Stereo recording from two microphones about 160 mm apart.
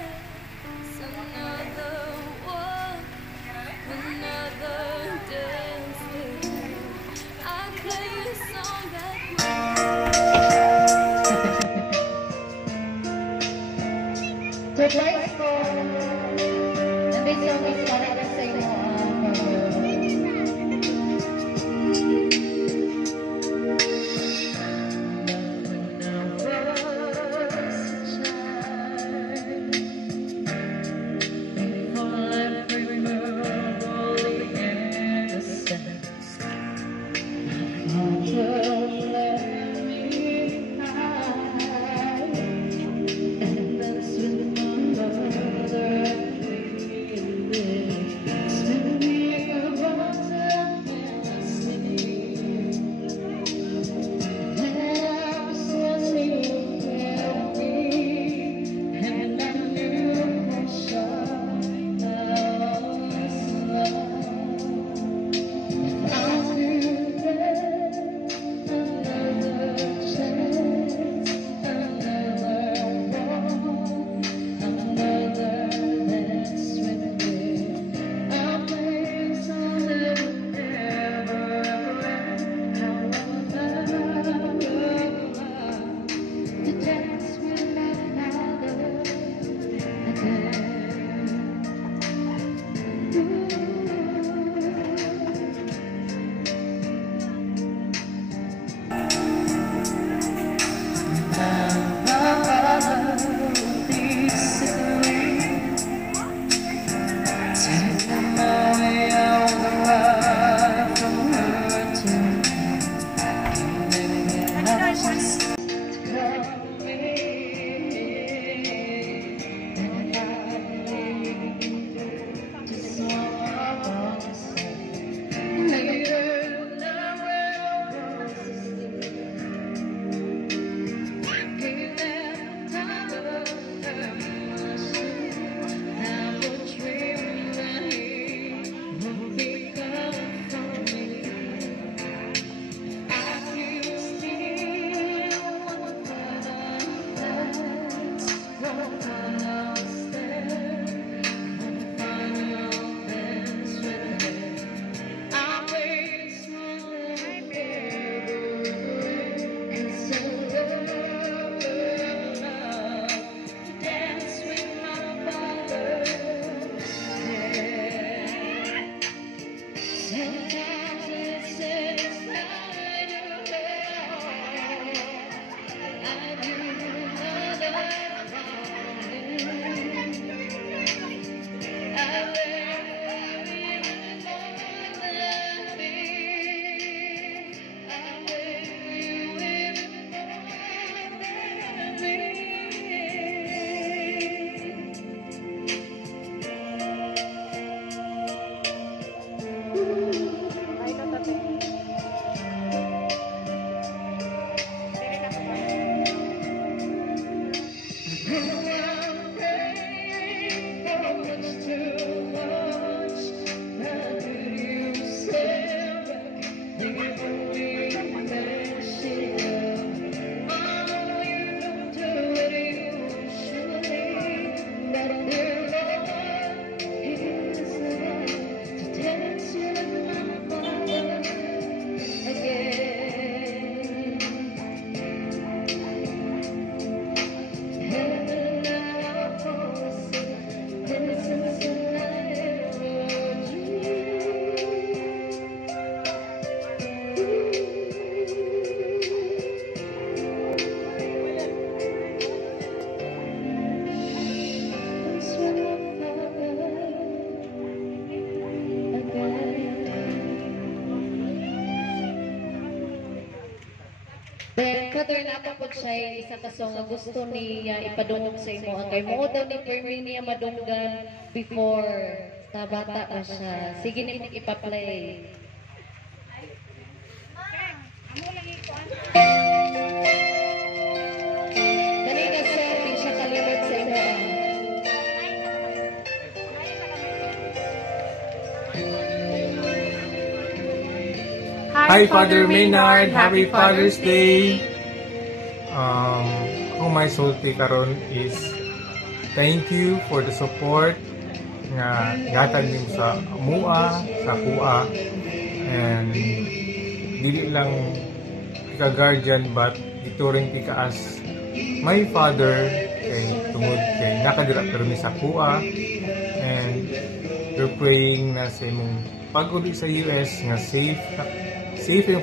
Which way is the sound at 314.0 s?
15° left (ahead or behind).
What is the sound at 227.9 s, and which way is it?
Music, 55° left (ahead or behind).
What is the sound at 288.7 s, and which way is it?
Music, 40° left (ahead or behind).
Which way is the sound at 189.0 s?
45° left (ahead or behind).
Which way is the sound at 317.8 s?
20° left (ahead or behind).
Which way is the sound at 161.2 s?
55° left (ahead or behind).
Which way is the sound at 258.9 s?
40° left (ahead or behind).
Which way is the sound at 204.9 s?
65° left (ahead or behind).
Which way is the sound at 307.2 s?
20° left (ahead or behind).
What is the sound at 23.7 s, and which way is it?
Music, 25° left (ahead or behind).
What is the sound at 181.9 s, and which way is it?
Music, 40° left (ahead or behind).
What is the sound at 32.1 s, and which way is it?
Music, 35° left (ahead or behind).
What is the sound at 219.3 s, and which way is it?
Music, 55° left (ahead or behind).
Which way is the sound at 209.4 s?
80° left.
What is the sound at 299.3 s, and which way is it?
Speech, 20° left (ahead or behind).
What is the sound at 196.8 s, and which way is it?
Music, 45° left (ahead or behind).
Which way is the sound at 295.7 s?
15° left (ahead or behind).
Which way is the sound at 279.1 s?
40° left (ahead or behind).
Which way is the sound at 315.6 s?
40° left (ahead or behind).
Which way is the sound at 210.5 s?
50° left (ahead or behind).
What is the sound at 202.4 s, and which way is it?
Music, 50° left (ahead or behind).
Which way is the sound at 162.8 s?
35° left (ahead or behind).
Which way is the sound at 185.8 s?
40° left (ahead or behind).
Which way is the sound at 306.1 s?
40° left (ahead or behind).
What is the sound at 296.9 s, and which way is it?
Speech, 20° left (ahead or behind).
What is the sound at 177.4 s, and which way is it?
Music, 40° left (ahead or behind).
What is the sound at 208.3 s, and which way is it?
Music, 65° left (ahead or behind).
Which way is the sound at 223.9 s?
50° left (ahead or behind).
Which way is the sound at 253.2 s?
40° left (ahead or behind).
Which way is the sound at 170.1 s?
45° left (ahead or behind).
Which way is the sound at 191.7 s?
40° left (ahead or behind).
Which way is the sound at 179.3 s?
45° left (ahead or behind).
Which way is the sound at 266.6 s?
40° left (ahead or behind).